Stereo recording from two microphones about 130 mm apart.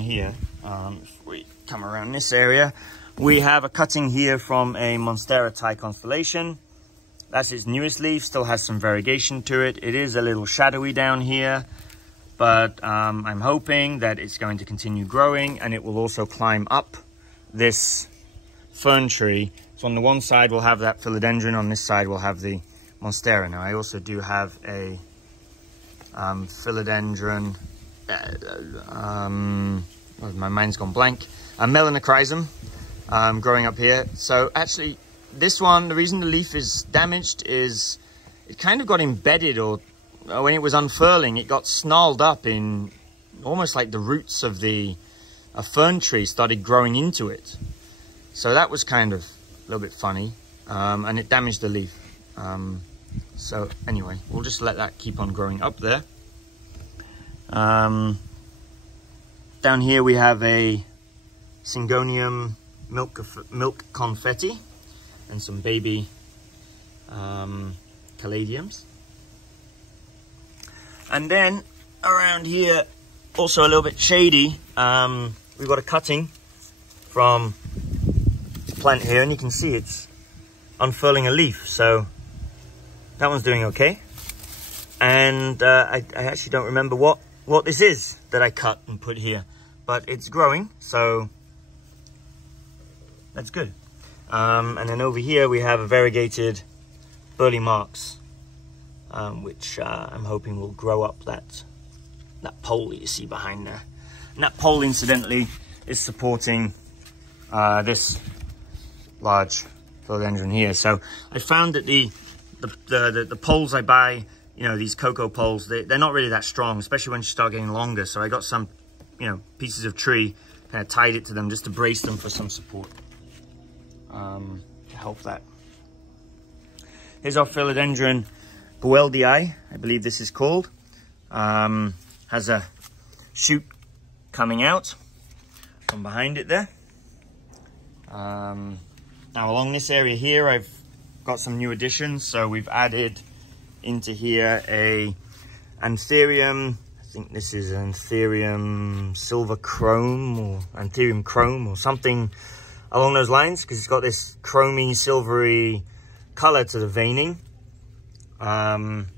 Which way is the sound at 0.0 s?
75° right (ahead or behind).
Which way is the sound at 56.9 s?
60° right (ahead or behind).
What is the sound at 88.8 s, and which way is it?
Speech, 55° right (ahead or behind).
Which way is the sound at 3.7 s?
25° right (ahead or behind).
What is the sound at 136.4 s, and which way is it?
Speech, 20° right (ahead or behind).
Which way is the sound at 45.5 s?
35° right (ahead or behind).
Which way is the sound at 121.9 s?
50° right (ahead or behind).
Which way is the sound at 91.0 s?
20° right (ahead or behind).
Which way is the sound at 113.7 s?
30° right (ahead or behind).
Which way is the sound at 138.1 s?
30° right (ahead or behind).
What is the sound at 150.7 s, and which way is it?
Speech, 20° right (ahead or behind).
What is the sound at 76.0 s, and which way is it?
Speech, 5° right (ahead or behind).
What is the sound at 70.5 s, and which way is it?
Music, 15° right (ahead or behind).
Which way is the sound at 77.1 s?
15° right (ahead or behind).